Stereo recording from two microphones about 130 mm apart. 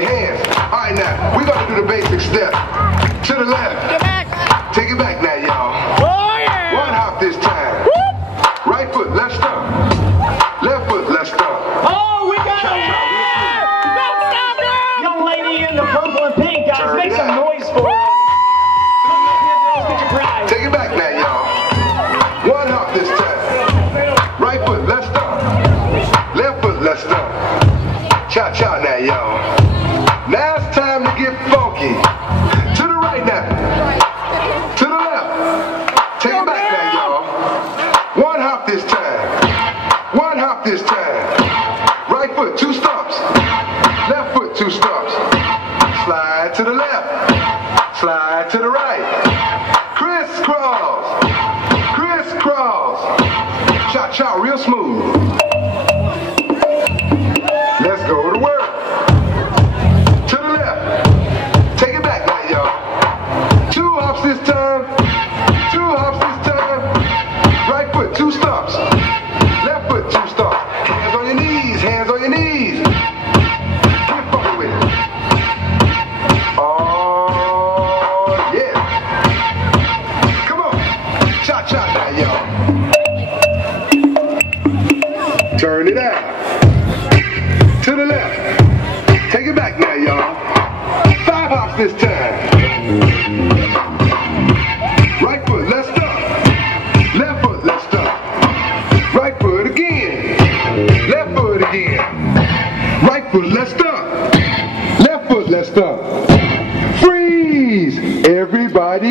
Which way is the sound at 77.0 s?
35° right (ahead or behind).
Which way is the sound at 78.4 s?
35° right (ahead or behind).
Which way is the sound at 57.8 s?
30° right (ahead or behind).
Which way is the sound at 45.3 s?
30° right (ahead or behind).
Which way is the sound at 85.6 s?
35° right (ahead or behind).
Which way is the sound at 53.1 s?
30° right (ahead or behind).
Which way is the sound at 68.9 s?
40° right (ahead or behind).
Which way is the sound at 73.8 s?
35° right (ahead or behind).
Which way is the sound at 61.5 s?
35° right (ahead or behind).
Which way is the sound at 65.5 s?
25° right (ahead or behind).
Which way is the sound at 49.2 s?
35° right (ahead or behind).